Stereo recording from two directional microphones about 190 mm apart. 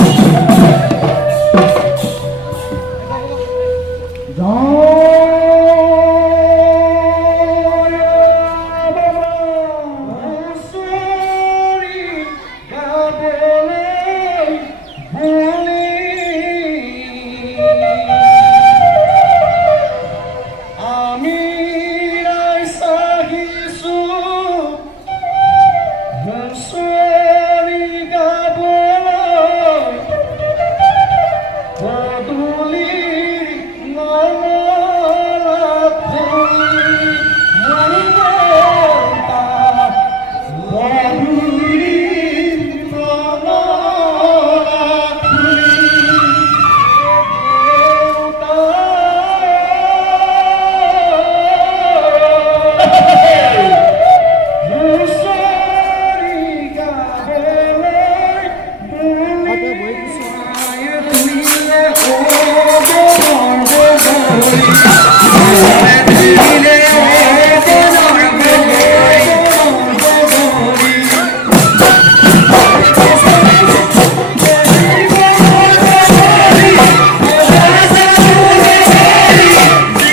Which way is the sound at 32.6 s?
30° left (ahead or behind).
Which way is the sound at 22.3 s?
30° left (ahead or behind).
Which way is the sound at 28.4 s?
30° left (ahead or behind).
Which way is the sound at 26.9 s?
30° left (ahead or behind).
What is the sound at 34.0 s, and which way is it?
Music, 25° left (ahead or behind).